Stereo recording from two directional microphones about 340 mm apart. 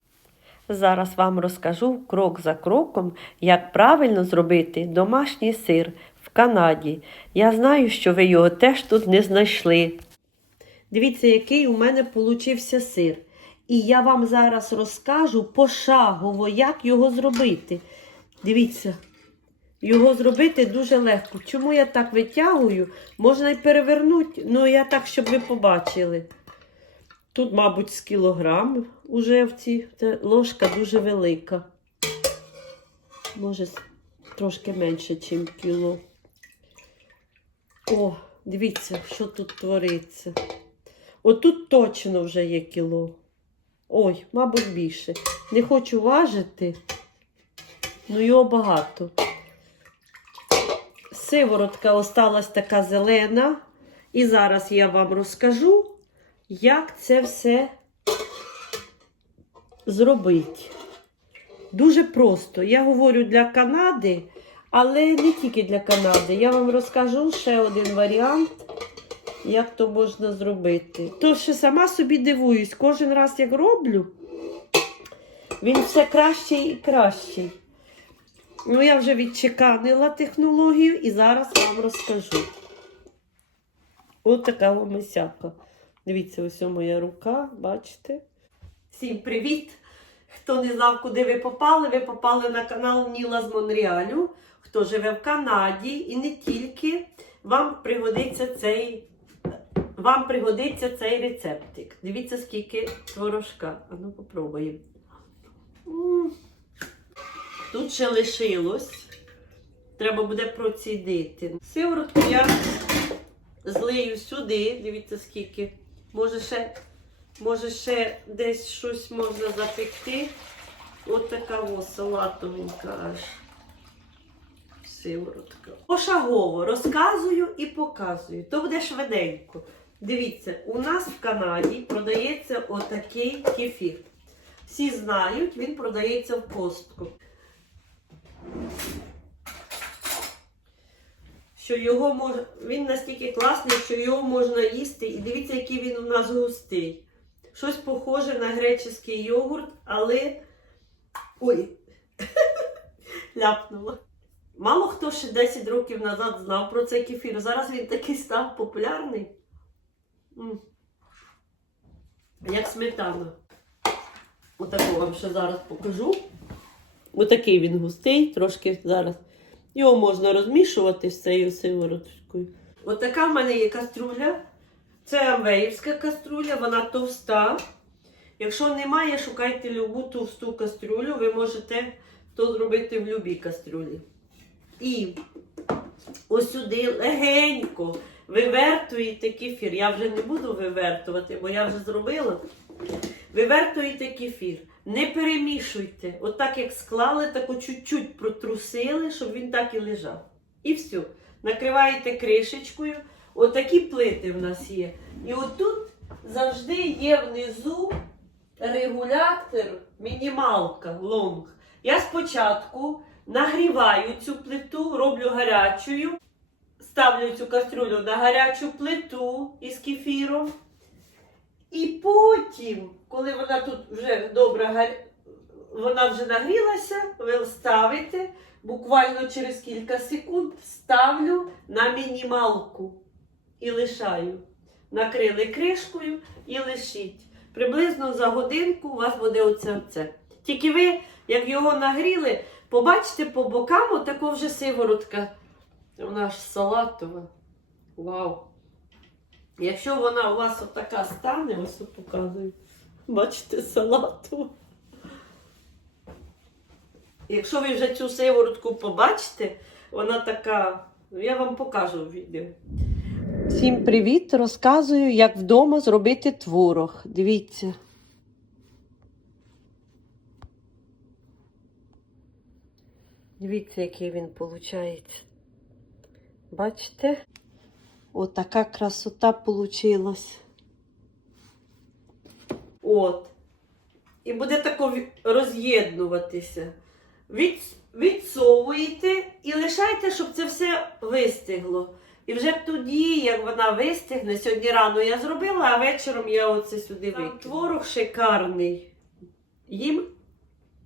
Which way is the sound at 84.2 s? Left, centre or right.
Left.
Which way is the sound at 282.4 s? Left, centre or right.
Centre.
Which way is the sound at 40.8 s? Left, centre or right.
Left.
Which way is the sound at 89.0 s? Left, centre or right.
Centre.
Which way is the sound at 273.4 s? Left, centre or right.
Centre.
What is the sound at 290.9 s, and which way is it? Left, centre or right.
Speech, centre.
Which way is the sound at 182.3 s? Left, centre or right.
Centre.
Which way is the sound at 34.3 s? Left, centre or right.
Centre.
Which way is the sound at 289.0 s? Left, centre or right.
Centre.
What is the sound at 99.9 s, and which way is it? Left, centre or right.
Speech, centre.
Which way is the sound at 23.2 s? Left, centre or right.
Left.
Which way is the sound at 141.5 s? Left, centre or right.
Centre.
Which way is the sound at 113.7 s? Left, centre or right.
Centre.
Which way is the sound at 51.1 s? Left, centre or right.
Left.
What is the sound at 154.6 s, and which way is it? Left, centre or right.
Speech, centre.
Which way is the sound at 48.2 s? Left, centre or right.
Left.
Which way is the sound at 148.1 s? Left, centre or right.
Centre.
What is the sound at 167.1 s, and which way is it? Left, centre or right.
Speech, centre.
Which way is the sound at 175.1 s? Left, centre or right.
Centre.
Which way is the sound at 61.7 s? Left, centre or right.
Left.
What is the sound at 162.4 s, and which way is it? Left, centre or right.
Speech, centre.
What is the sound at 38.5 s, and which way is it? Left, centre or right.
Speech, left.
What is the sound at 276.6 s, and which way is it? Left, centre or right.
Speech, centre.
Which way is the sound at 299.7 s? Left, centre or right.
Centre.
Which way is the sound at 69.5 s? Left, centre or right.
Centre.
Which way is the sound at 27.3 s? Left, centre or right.
Left.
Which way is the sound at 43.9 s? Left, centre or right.
Left.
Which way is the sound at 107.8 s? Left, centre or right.
Centre.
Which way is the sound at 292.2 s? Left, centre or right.
Centre.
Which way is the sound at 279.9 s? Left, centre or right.
Centre.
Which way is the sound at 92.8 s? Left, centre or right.
Centre.